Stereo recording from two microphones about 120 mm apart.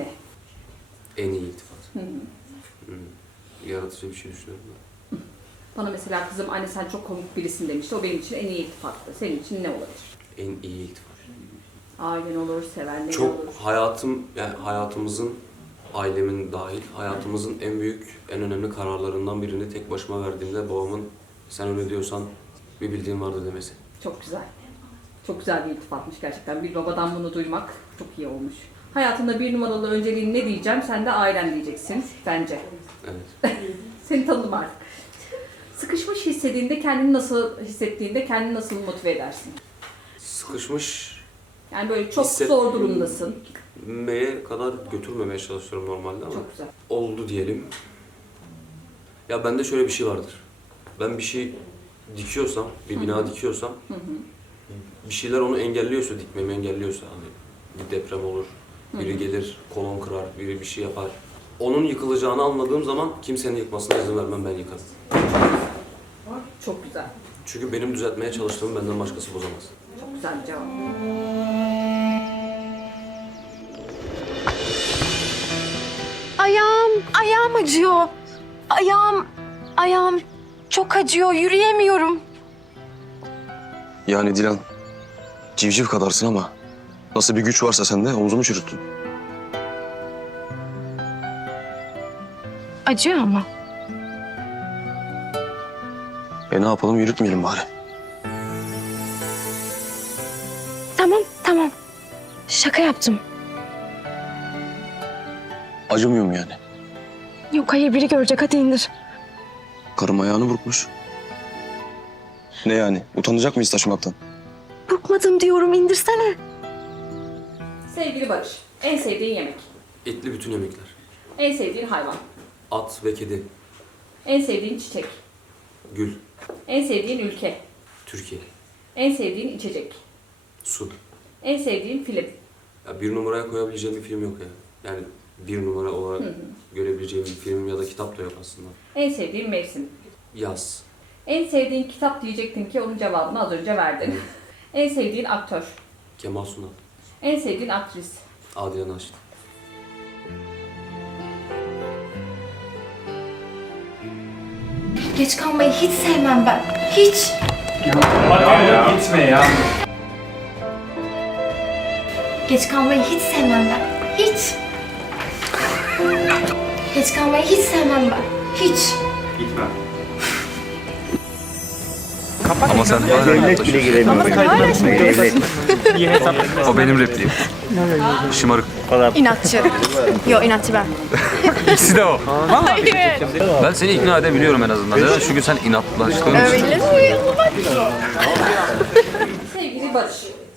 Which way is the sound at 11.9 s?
35° right (ahead or behind).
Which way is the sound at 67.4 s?
Centre (ahead or behind).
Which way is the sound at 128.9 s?
35° right (ahead or behind).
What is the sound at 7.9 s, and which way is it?
A woman's voice, 35° right (ahead or behind).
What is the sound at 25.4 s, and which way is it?
Speech, 35° right (ahead or behind).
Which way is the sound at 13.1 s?
Centre (ahead or behind).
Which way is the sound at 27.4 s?
35° right (ahead or behind).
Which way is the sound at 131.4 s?
40° right (ahead or behind).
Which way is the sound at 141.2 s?
40° right (ahead or behind).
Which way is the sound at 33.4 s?
35° right (ahead or behind).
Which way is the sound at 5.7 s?
35° right (ahead or behind).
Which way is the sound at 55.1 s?
5° right (ahead or behind).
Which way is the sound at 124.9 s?
35° right (ahead or behind).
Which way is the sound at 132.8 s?
Centre (ahead or behind).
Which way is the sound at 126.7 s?
40° right (ahead or behind).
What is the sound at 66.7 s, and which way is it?
Speech, 35° right (ahead or behind).